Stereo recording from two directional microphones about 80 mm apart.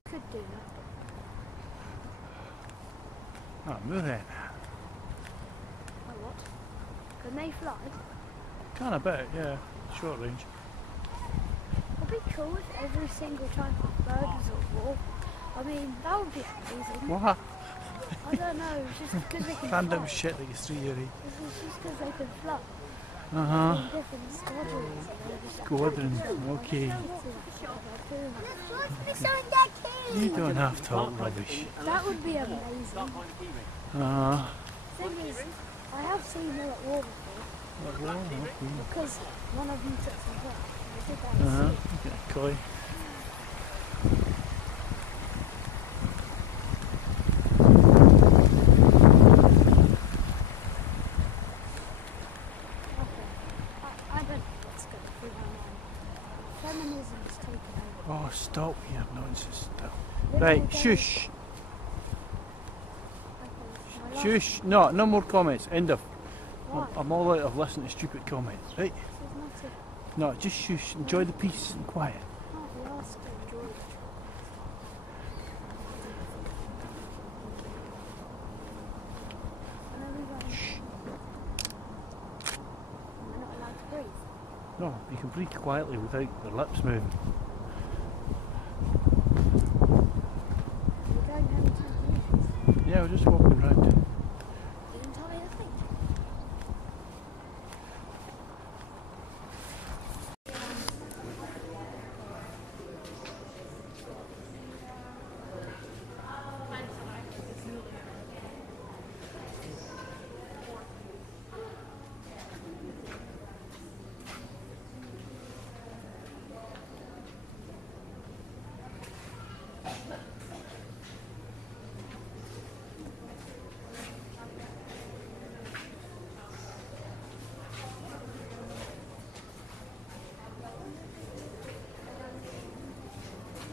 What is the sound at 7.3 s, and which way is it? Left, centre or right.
Speech, centre.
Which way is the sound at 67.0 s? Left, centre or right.
Right.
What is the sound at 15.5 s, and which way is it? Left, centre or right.
Speech, centre.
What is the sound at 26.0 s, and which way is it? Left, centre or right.
Speech, right.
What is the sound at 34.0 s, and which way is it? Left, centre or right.
Speech, right.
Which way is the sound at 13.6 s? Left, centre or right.
Right.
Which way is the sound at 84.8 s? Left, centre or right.
Right.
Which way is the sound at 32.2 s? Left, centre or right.
Right.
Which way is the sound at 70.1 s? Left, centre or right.
Right.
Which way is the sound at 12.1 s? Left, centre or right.
Centre.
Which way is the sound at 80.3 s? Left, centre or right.
Right.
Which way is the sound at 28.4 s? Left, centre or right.
Right.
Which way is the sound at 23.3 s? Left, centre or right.
Right.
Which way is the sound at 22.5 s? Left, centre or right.
Centre.